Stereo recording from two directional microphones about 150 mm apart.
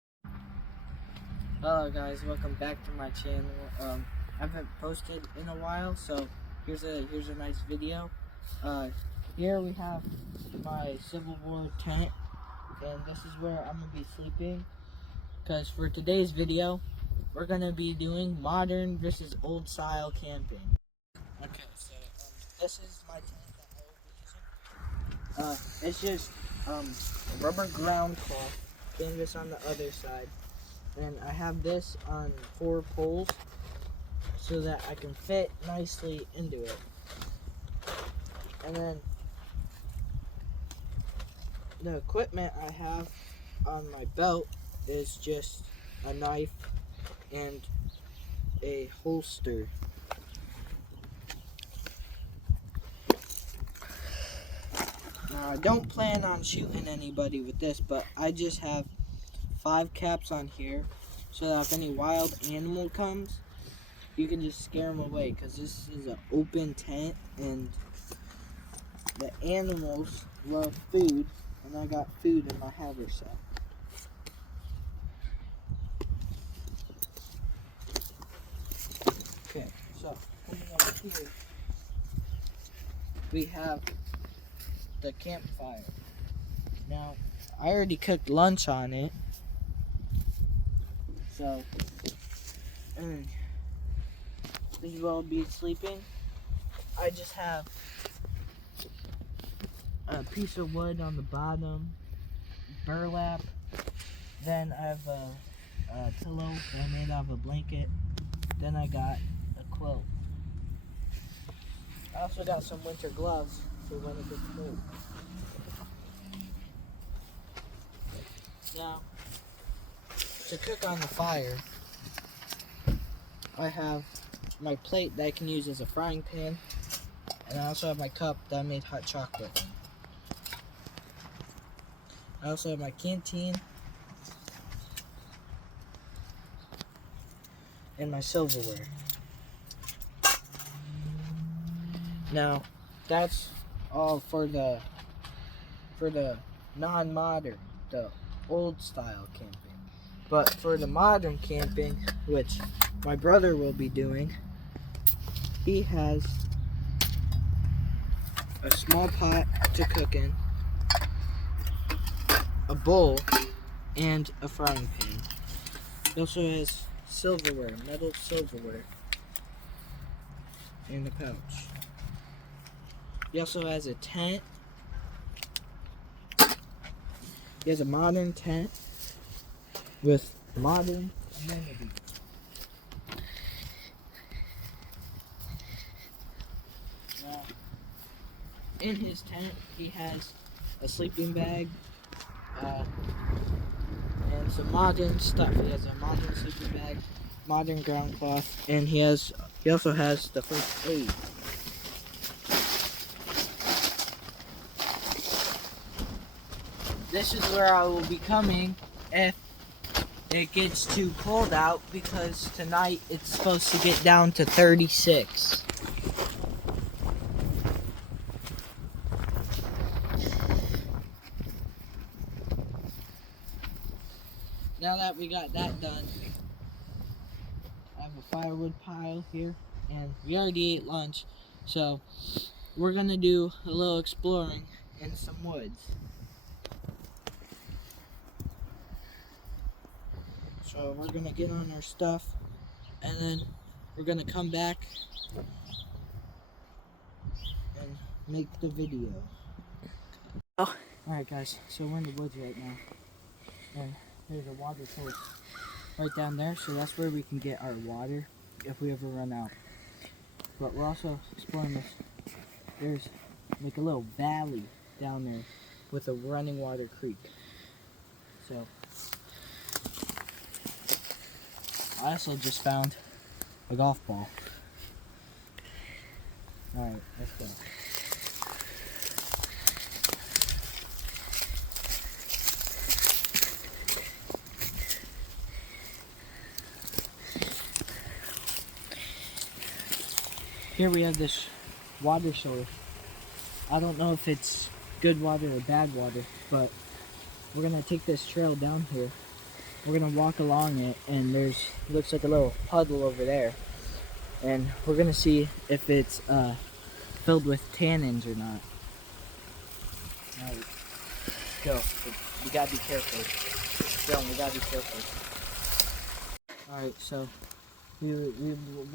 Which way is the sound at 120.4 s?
25° left (ahead or behind).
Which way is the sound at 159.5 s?
20° left (ahead or behind).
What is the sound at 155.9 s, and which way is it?
Speech, 20° left (ahead or behind).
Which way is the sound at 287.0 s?
70° right (ahead or behind).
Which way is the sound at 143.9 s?
25° left (ahead or behind).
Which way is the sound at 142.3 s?
80° left.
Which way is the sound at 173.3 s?
45° left (ahead or behind).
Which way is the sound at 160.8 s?
25° left (ahead or behind).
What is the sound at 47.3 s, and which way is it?
Speech, 40° left (ahead or behind).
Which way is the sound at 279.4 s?
10° right (ahead or behind).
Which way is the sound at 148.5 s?
20° left (ahead or behind).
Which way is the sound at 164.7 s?
45° left (ahead or behind).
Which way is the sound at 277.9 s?
70° right (ahead or behind).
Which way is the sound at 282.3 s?
80° right.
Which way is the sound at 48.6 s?
40° left (ahead or behind).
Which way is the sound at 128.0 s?
40° left (ahead or behind).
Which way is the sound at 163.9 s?
35° left (ahead or behind).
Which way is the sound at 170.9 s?
90° left.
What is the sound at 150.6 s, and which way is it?
Speech, 25° left (ahead or behind).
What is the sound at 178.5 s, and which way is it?
Speech, 5° left (ahead or behind).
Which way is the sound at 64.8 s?
45° left (ahead or behind).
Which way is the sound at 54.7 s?
15° left (ahead or behind).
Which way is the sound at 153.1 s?
90° left.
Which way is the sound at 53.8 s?
5° left (ahead or behind).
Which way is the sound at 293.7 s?
55° left (ahead or behind).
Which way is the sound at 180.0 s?
15° left (ahead or behind).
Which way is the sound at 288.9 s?
Centre (ahead or behind).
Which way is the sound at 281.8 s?
65° right (ahead or behind).